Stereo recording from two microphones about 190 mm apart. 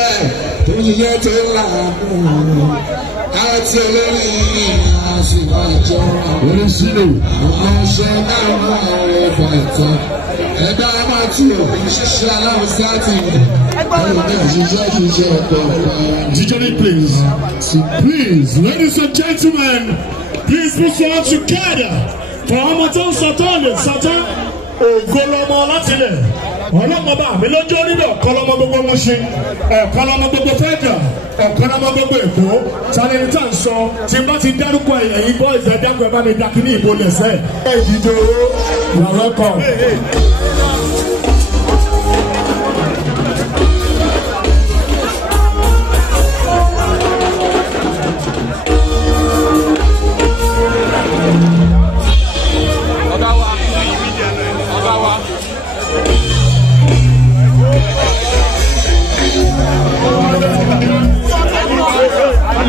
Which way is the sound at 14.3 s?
60° right (ahead or behind).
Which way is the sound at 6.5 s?
60° right (ahead or behind).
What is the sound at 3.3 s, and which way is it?
A man's voice, 65° right (ahead or behind).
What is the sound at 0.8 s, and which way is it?
A man's voice, 65° right (ahead or behind).